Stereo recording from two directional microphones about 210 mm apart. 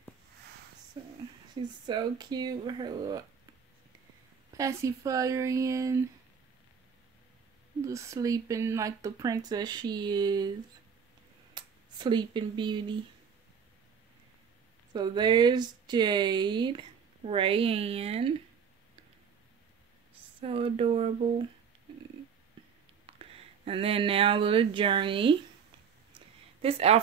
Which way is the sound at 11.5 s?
20° right (ahead or behind).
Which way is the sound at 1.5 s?
20° right (ahead or behind).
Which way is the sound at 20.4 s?
25° right (ahead or behind).